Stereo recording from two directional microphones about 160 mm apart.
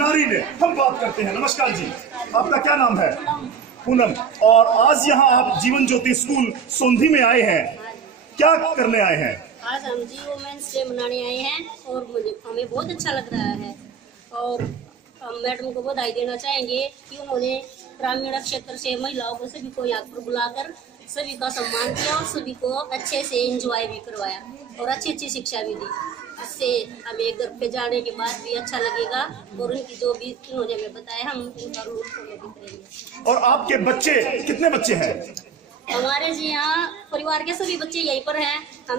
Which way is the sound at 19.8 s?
5° left (ahead or behind).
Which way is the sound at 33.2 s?
50° left (ahead or behind).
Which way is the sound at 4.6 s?
45° left (ahead or behind).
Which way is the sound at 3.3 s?
Centre (ahead or behind).